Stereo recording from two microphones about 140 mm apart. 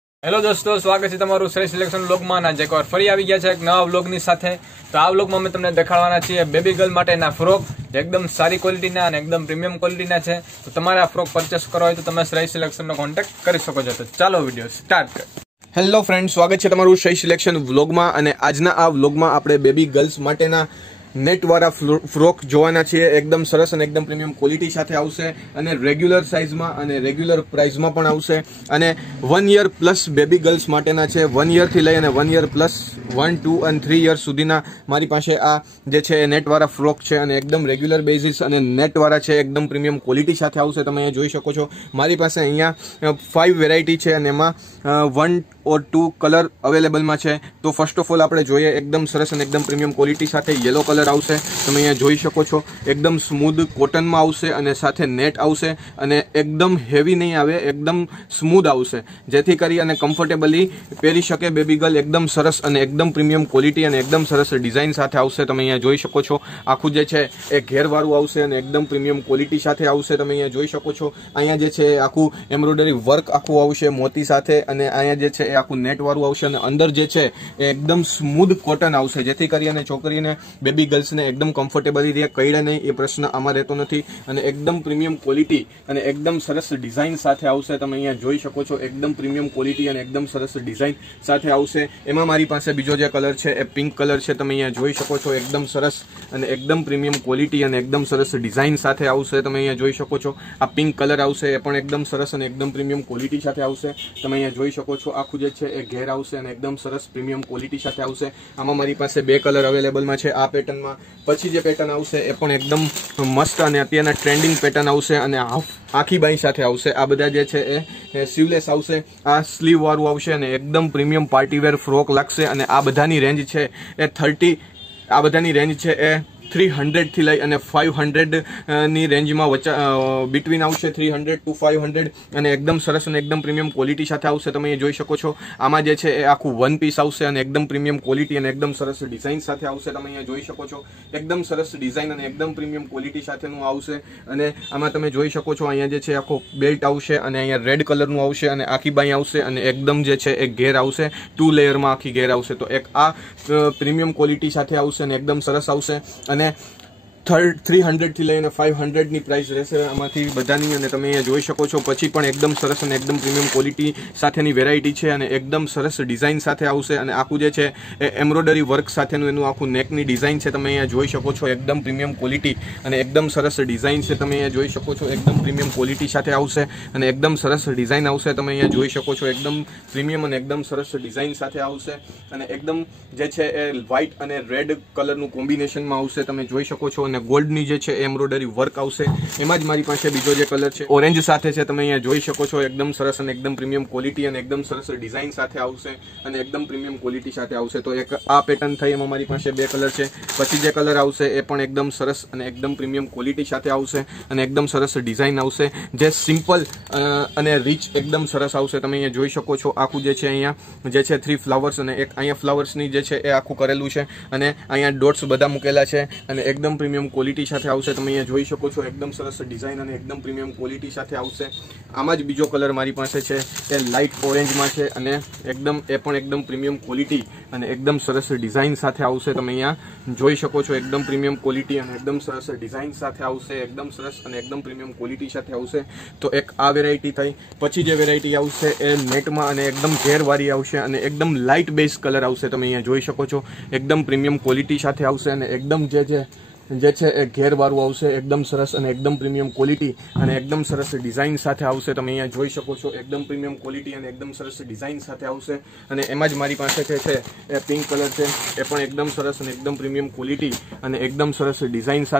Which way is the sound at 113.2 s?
Centre (ahead or behind).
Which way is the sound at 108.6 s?
65° left (ahead or behind).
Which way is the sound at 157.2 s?
10° left (ahead or behind).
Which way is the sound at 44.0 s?
20° right (ahead or behind).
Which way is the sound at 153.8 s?
20° left (ahead or behind).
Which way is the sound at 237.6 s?
35° right (ahead or behind).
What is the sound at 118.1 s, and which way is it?
Speech, 65° left (ahead or behind).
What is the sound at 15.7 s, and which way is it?
A man's voice, 5° right (ahead or behind).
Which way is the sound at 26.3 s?
20° left (ahead or behind).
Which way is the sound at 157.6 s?
30° left (ahead or behind).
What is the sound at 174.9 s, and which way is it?
Speech, 40° right (ahead or behind).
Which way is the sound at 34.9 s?
45° right (ahead or behind).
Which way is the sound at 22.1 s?
5° left (ahead or behind).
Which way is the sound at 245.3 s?
25° right (ahead or behind).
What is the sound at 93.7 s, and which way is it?
Speech, centre (ahead or behind).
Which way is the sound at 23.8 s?
30° right (ahead or behind).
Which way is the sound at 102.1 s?
25° left (ahead or behind).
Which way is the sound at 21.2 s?
20° left (ahead or behind).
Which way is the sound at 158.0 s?
55° left (ahead or behind).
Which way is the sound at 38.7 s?
25° left (ahead or behind).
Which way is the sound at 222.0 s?
Centre (ahead or behind).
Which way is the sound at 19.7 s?
35° left (ahead or behind).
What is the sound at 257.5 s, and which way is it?
Speech, 20° right (ahead or behind).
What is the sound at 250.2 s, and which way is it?
Speech, 15° right (ahead or behind).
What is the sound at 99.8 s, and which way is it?
Speech, 15° left (ahead or behind).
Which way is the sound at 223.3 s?
15° right (ahead or behind).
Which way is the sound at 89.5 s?
65° left (ahead or behind).